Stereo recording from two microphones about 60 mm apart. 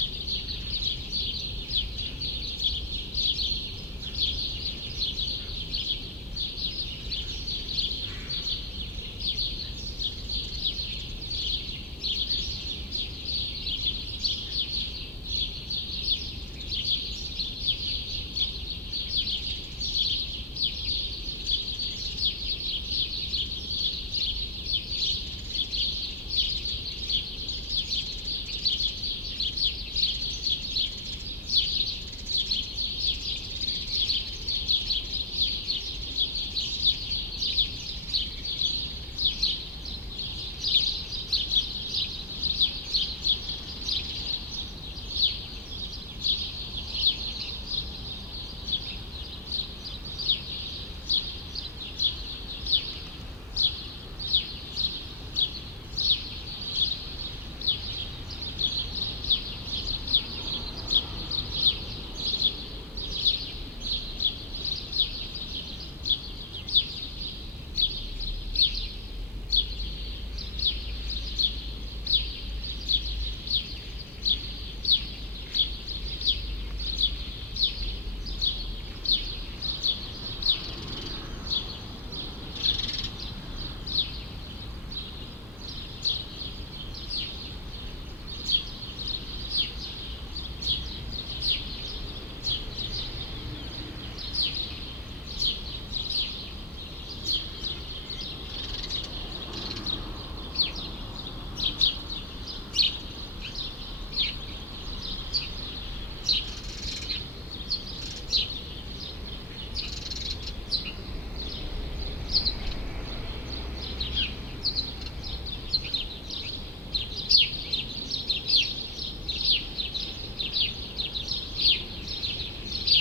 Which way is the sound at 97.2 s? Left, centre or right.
Left.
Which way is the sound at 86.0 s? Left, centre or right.
Left.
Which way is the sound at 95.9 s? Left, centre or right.
Left.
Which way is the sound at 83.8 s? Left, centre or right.
Left.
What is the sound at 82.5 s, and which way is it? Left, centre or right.
Owl, left.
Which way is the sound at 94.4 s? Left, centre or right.
Left.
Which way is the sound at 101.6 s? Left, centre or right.
Left.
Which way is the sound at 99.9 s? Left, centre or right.
Right.